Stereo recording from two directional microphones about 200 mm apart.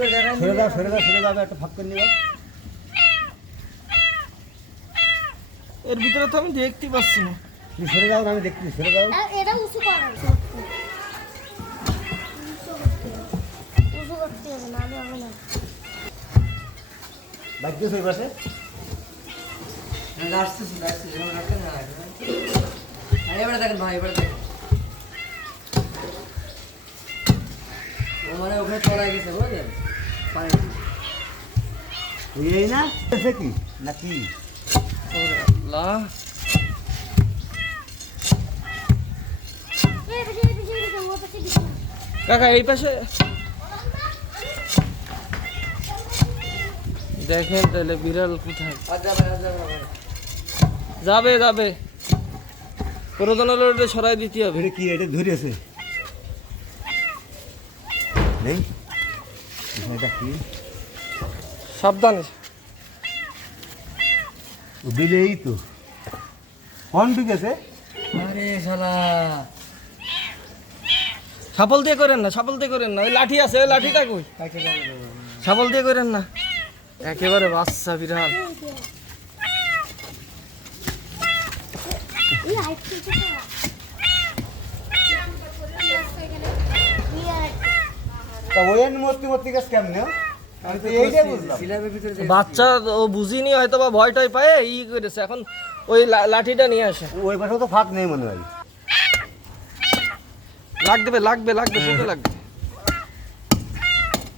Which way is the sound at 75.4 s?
20° left (ahead or behind).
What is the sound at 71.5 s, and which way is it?
A man's voice, 25° left (ahead or behind).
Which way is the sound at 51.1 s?
25° left (ahead or behind).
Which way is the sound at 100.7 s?
Centre (ahead or behind).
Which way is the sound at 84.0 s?
Centre (ahead or behind).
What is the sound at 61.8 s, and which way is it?
Speech, 25° left (ahead or behind).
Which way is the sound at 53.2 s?
30° left (ahead or behind).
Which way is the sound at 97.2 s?
10° right (ahead or behind).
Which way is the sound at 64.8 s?
15° right (ahead or behind).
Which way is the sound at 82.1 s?
10° right (ahead or behind).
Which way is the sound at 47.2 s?
25° left (ahead or behind).